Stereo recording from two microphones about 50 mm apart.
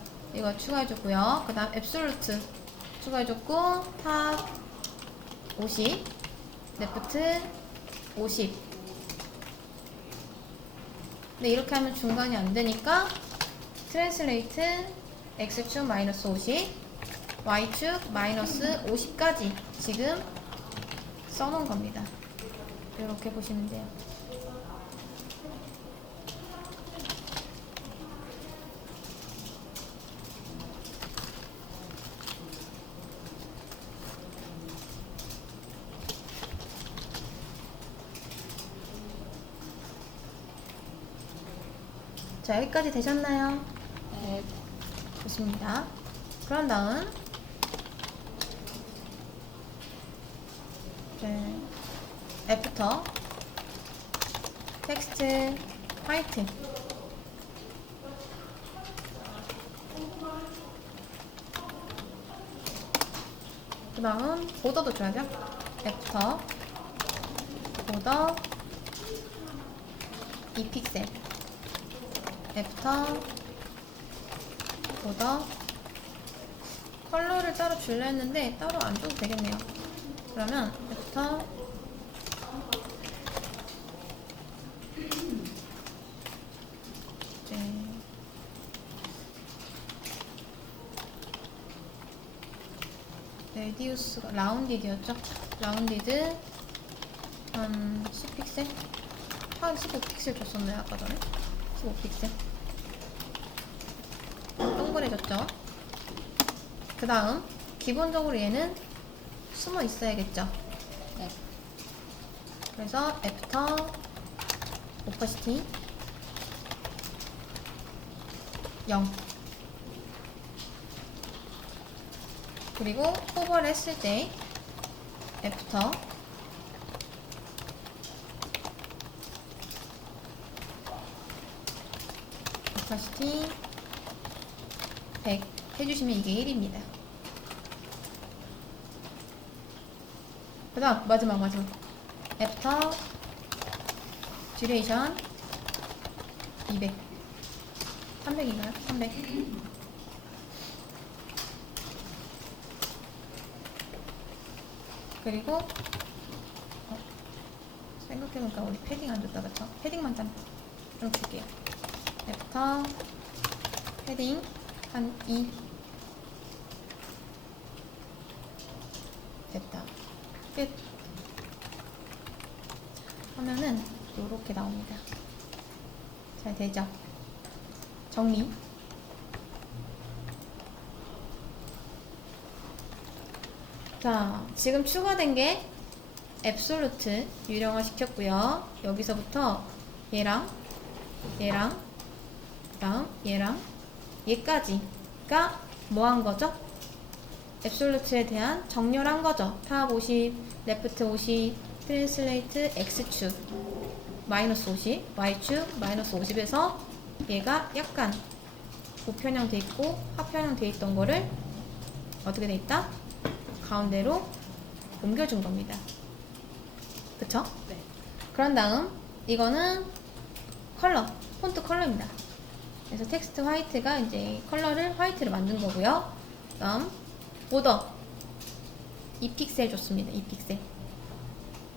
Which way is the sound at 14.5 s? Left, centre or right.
Centre.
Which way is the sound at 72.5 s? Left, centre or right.
Centre.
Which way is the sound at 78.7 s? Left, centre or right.
Centre.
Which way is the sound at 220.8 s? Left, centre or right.
Centre.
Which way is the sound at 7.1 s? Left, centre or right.
Left.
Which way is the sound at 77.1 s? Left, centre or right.
Centre.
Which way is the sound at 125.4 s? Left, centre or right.
Centre.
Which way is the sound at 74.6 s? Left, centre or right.
Centre.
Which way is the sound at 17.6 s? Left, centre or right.
Left.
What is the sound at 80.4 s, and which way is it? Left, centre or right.
A woman's voice, centre.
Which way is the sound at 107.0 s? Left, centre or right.
Centre.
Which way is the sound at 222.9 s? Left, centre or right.
Left.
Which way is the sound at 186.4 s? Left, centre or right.
Left.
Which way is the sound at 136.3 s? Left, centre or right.
Centre.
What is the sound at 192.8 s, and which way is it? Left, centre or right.
A woman's voice, left.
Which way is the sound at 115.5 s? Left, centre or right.
Centre.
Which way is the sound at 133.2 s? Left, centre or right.
Left.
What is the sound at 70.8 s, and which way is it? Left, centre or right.
Speech, centre.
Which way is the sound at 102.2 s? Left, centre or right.
Left.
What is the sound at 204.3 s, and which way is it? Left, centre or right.
A woman's voice, left.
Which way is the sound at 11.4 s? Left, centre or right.
Centre.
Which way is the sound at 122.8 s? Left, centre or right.
Centre.